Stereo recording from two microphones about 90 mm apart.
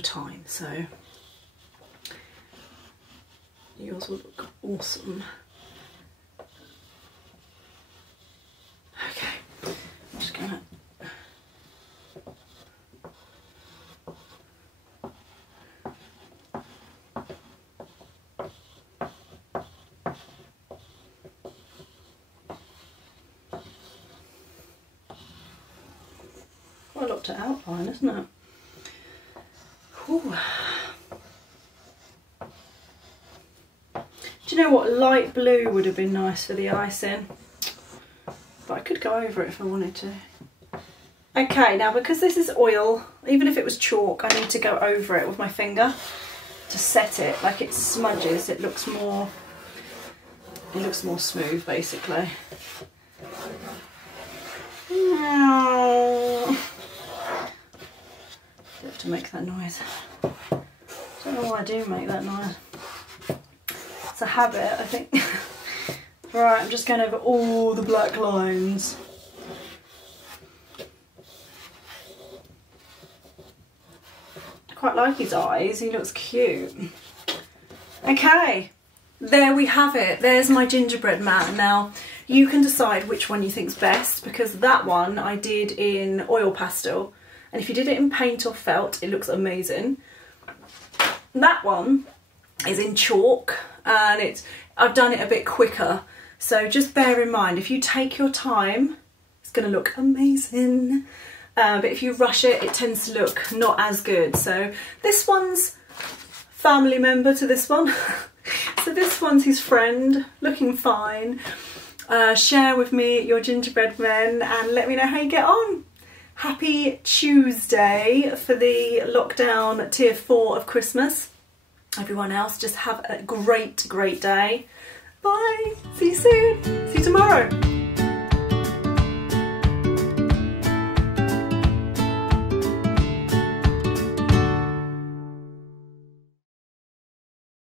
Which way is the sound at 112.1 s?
20° left (ahead or behind).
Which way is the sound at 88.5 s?
10° right (ahead or behind).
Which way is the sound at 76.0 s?
5° left (ahead or behind).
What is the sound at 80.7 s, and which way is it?
Speech, 35° left (ahead or behind).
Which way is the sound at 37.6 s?
5° left (ahead or behind).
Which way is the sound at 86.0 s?
5° left (ahead or behind).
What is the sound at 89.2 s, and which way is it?
Speech, 10° left (ahead or behind).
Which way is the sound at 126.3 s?
Centre (ahead or behind).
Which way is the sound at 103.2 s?
5° left (ahead or behind).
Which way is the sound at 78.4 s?
20° left (ahead or behind).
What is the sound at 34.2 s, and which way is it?
Speech, 15° left (ahead or behind).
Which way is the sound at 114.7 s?
20° left (ahead or behind).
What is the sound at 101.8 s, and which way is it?
Speech, 20° left (ahead or behind).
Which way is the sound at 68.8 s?
5° left (ahead or behind).